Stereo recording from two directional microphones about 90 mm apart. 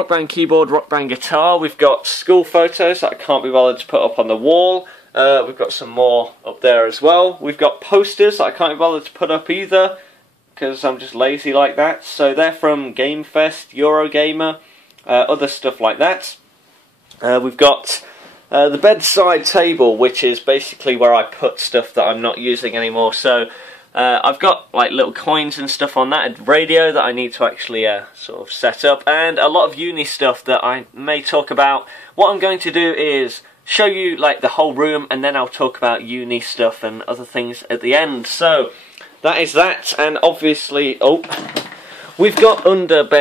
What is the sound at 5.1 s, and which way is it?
Speech, 30° right (ahead or behind).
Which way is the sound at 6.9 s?
45° right (ahead or behind).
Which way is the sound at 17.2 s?
30° right (ahead or behind).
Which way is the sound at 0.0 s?
60° right (ahead or behind).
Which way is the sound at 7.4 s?
25° right (ahead or behind).